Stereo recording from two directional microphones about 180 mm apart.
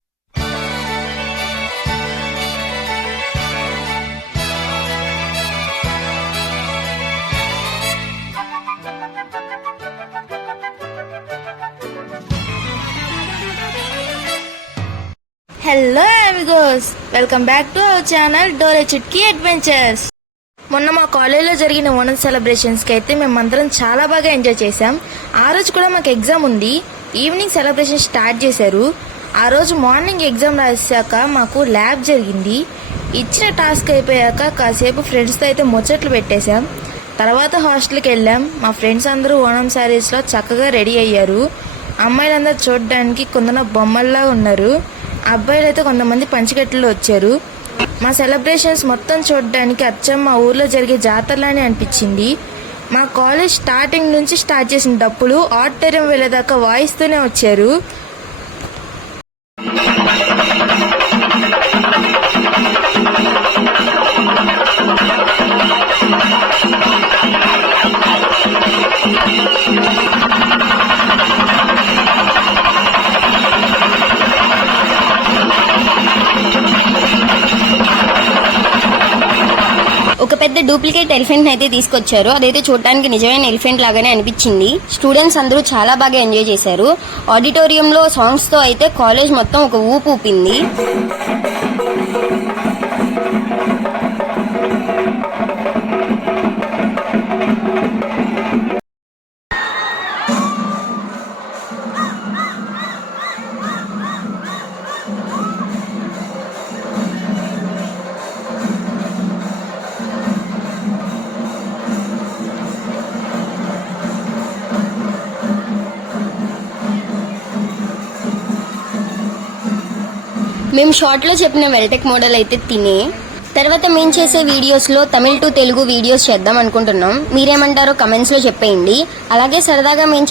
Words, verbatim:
Hello Amigos, welcome back to our channel డోరే Chutki adventures. మొన్న మా కాలేజీలో జరిగిన ఓనం సెలబ్రేషన్స్కి అయితే మేమందరం చాలా బాగా ఎంజాయ్ చేసాం. ఆ రోజు కూడా మాకు ఎగ్జామ్ ఉంది. ఈవినింగ్ సెలబ్రేషన్ స్టార్ట్ చేశారు. ఆ రోజు మార్నింగ్ ఎగ్జామ్ రాసాక మాకు ల్యాబ్ జరిగింది. ఇచ్చిన టాస్క్ అయిపోయాక కాసేపు ఫ్రెండ్స్తో అయితే ముచ్చట్లు పెట్టేశాం. తర్వాత హాస్టల్కి వెళ్ళాం. మా ఫ్రెండ్స్ అందరూ ఓనం శారీస్లో చక్కగా రెడీ అయ్యారు. అమ్మాయిలందరూ చూడడానికి కొందరు బొమ్మల్లా ఉన్నారు. అబ్బాయిలు అయితే కొంతమంది పంచకట్టులో వచ్చారు. మా సెలబ్రేషన్స్ మొత్తం చూడడానికి అచ్చం మా ఊర్లో జరిగే జాతరలానే అనిపించింది. మా కాలేజ్ స్టార్టింగ్ నుంచి స్టార్ట్ చేసిన డప్పులు ఆడిటోరియం వెళ్ళేదాకా వాయిస్తూనే వచ్చారు. ఒక పెద్ద డూప్లికేట్ ఎలిఫెంట్ అయితే తీసుకొచ్చారు. అదైతే చూడడానికి నిజమైన ఎలిఫెంట్ లాగానే అనిపించింది. స్టూడెంట్స్ అందరూ చాలా బాగా ఎంజాయ్ చేశారు. ఆడిటోరియంలో సాంగ్స్ తో అయితే కాలేజ్ మొత్తం ఒక ఊపు ఊపింది. మేము షార్ట్ లో చెప్పిన వెల్టెక్ మోడల్ అయితే తినే తర్వాత మేము చేసే వీడియోస్ లో తమిళ టు తెలుగు వీడియోస్ చేద్దాం అనుకుంటున్నాం. మీరేమంటారో కమెంట్స్ లో చెప్పేయండి. అలాగే సరదాగా మేము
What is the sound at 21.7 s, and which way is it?
A woman's voice, 50° right (ahead or behind).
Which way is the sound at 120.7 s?
30° right (ahead or behind).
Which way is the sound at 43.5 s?
45° right (ahead or behind).